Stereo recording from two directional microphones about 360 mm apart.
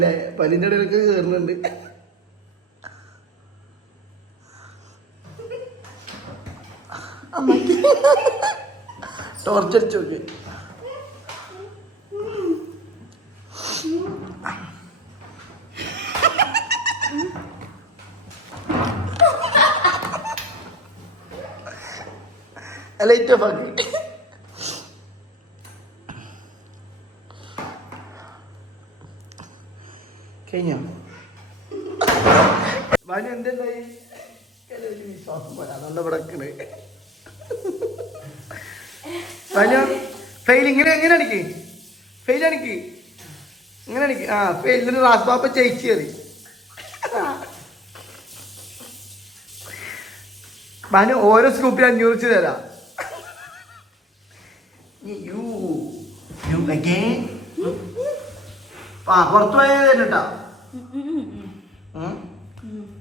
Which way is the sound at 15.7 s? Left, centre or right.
Right.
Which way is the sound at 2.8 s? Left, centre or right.
Centre.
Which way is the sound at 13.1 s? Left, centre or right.
Centre.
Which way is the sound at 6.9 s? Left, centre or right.
Centre.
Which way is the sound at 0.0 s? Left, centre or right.
Right.